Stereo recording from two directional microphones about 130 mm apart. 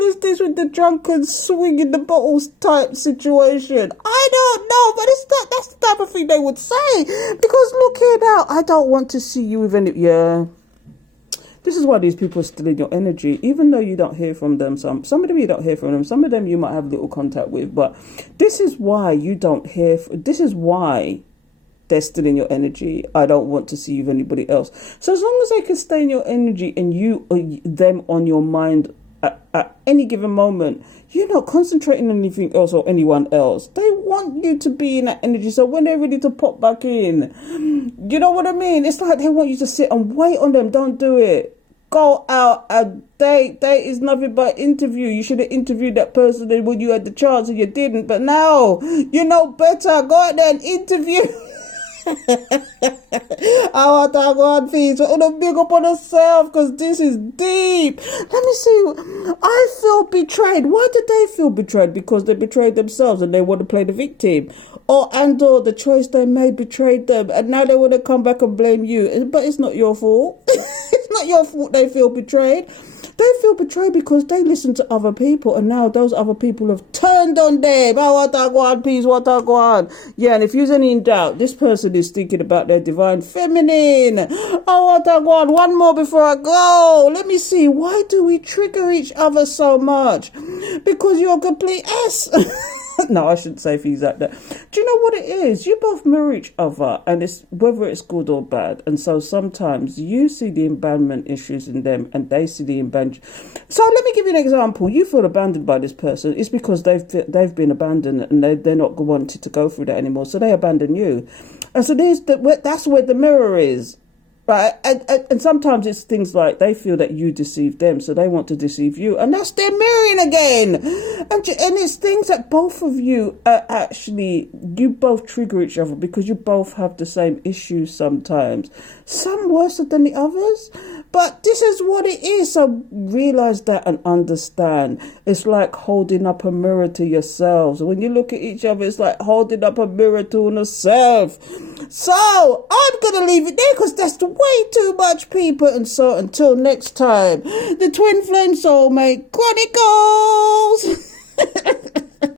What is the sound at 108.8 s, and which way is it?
Speech, 20° left (ahead or behind).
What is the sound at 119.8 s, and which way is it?
Speech, 25° left (ahead or behind).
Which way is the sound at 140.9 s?
45° left (ahead or behind).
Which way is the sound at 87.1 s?
40° left (ahead or behind).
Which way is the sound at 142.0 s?
30° left (ahead or behind).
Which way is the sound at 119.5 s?
40° left (ahead or behind).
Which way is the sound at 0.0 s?
15° left (ahead or behind).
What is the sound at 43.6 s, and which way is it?
A man's voice, 20° left (ahead or behind).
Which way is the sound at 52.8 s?
35° left (ahead or behind).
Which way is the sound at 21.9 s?
25° left (ahead or behind).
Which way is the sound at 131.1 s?
30° left (ahead or behind).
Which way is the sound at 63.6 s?
45° left (ahead or behind).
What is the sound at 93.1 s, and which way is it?
Speech, 25° left (ahead or behind).